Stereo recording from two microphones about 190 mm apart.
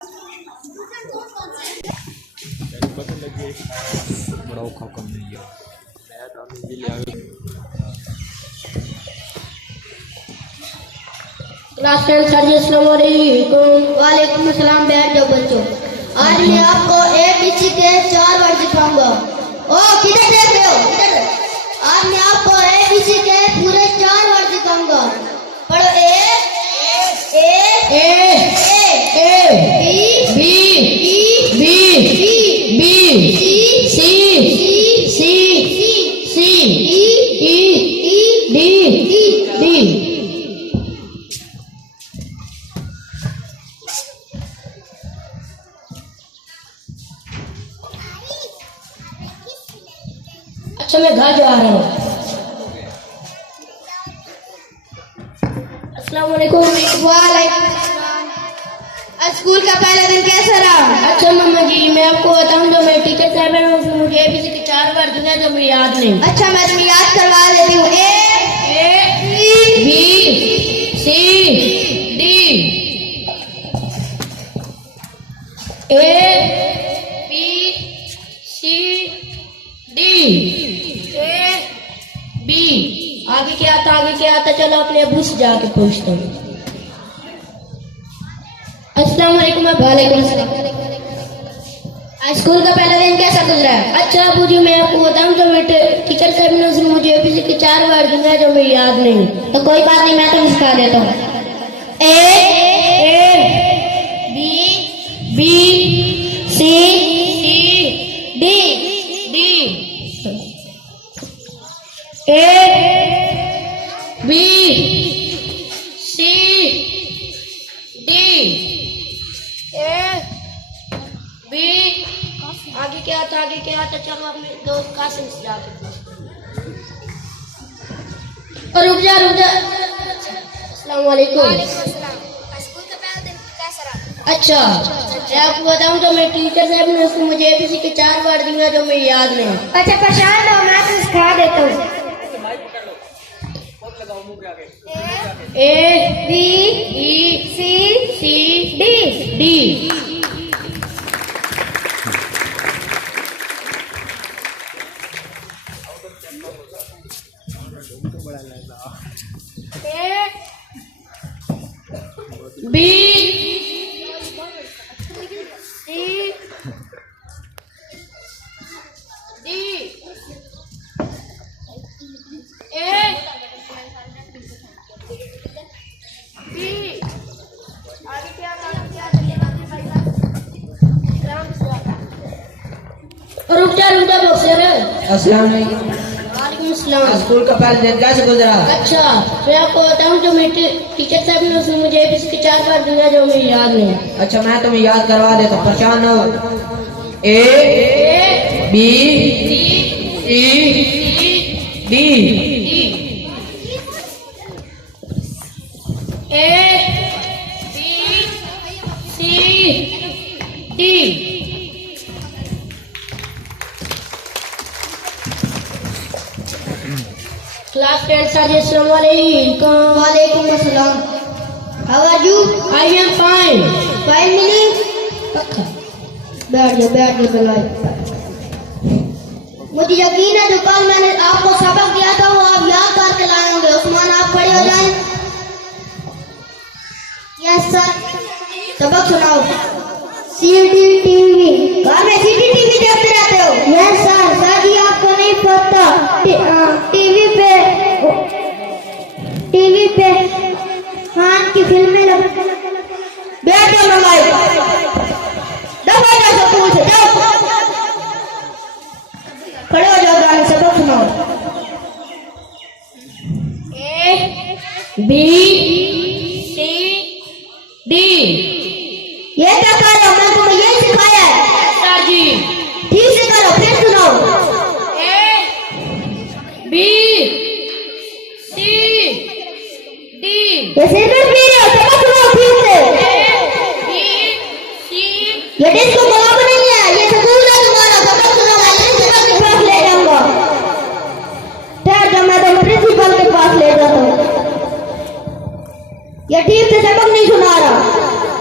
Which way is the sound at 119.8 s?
10° left (ahead or behind).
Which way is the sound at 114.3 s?
55° right (ahead or behind).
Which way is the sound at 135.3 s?
40° right (ahead or behind).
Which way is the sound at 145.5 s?
50° right (ahead or behind).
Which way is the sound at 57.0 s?
45° right (ahead or behind).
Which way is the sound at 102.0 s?
40° right (ahead or behind).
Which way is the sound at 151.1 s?
50° left (ahead or behind).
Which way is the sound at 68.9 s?
45° right (ahead or behind).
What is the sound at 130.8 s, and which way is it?
A woman's voice, 45° right (ahead or behind).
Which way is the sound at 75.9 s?
45° right (ahead or behind).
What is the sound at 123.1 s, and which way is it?
Music, 50° right (ahead or behind).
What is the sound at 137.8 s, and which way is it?
A woman's voice, 50° right (ahead or behind).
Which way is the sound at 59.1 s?
45° right (ahead or behind).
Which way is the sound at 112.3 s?
40° right (ahead or behind).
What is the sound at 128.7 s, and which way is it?
Music, 50° right (ahead or behind).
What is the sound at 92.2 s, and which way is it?
A woman's voice, 40° right (ahead or behind).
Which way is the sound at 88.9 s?
45° right (ahead or behind).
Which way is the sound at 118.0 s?
50° right (ahead or behind).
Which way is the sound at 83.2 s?
55° right (ahead or behind).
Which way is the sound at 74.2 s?
15° right (ahead or behind).